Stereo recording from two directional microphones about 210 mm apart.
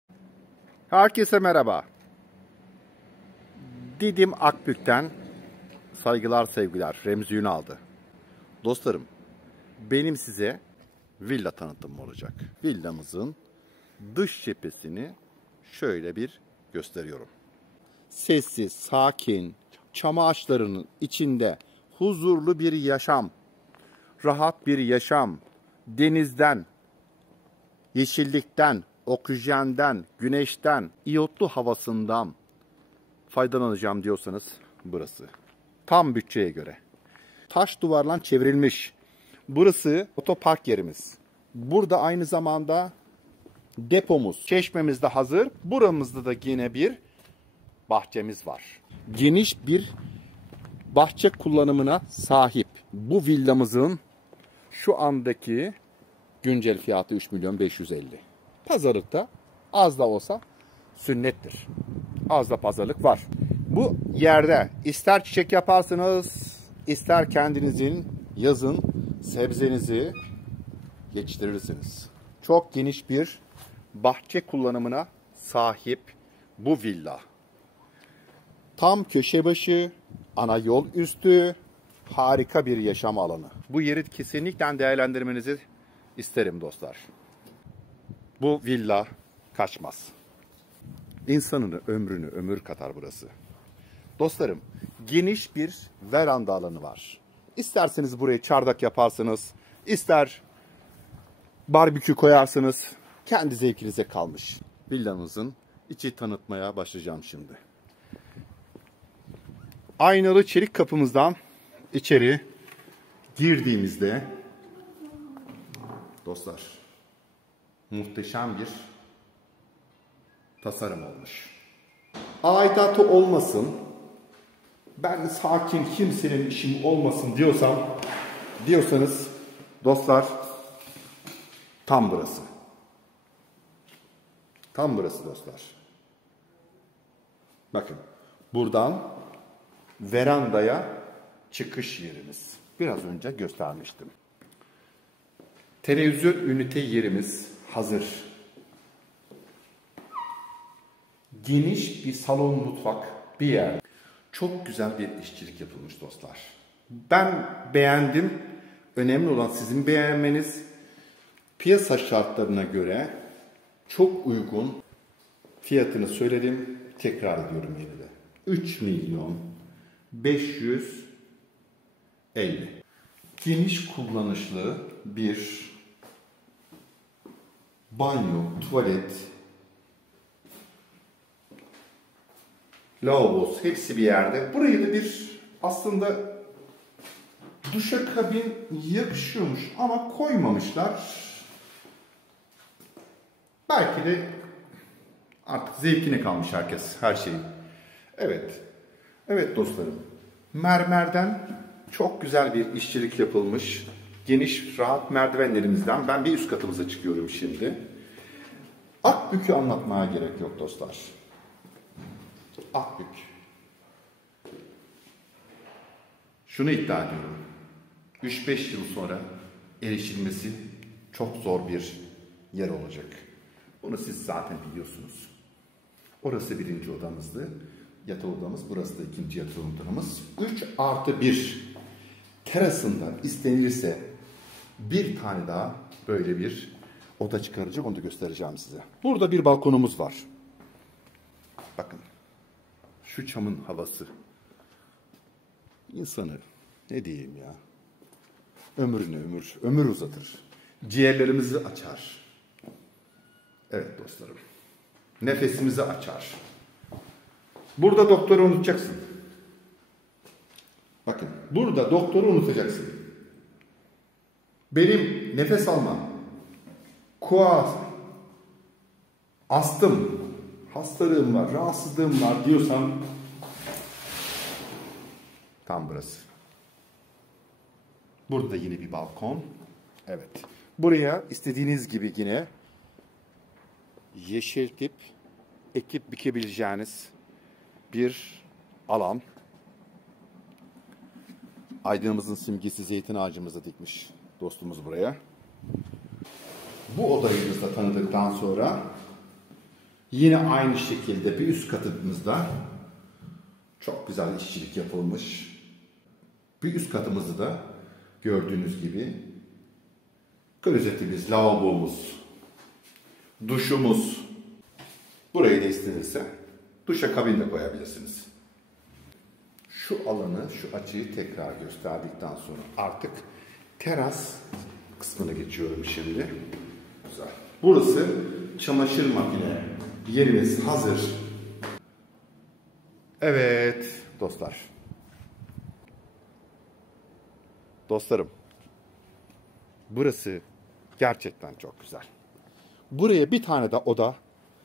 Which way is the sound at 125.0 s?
15° left (ahead or behind).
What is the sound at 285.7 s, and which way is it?
Speech, 10° left (ahead or behind).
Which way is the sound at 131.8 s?
15° left (ahead or behind).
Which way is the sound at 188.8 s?
15° left (ahead or behind).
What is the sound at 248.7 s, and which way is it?
A man's voice, 30° left (ahead or behind).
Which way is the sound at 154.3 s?
Centre (ahead or behind).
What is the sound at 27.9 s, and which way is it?
A man's voice, 15° left (ahead or behind).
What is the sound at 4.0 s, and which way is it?
Speech, 10° left (ahead or behind).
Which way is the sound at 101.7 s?
10° left (ahead or behind).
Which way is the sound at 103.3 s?
20° left (ahead or behind).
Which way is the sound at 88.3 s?
Centre (ahead or behind).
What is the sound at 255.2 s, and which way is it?
Speech, centre (ahead or behind).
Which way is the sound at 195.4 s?
10° left (ahead or behind).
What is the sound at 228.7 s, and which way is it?
Speech, 15° left (ahead or behind).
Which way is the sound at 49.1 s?
25° left (ahead or behind).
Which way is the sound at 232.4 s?
25° left (ahead or behind).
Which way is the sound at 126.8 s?
30° left (ahead or behind).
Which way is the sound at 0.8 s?
5° left (ahead or behind).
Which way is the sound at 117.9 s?
20° left (ahead or behind).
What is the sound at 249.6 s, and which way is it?
Speech, 20° left (ahead or behind).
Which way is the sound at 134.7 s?
15° left (ahead or behind).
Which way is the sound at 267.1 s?
15° left (ahead or behind).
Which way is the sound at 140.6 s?
15° right (ahead or behind).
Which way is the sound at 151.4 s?
15° left (ahead or behind).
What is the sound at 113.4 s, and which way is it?
Speech, 10° left (ahead or behind).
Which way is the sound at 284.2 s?
35° left (ahead or behind).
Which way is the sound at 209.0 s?
20° left (ahead or behind).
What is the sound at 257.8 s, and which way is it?
Speech, 10° left (ahead or behind).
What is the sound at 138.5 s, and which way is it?
A man's voice, 25° left (ahead or behind).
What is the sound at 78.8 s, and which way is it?
Speech, 20° left (ahead or behind).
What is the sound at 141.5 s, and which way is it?
Speech, centre (ahead or behind).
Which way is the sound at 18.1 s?
30° left (ahead or behind).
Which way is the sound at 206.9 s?
10° left (ahead or behind).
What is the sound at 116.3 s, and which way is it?
A man's voice, 20° left (ahead or behind).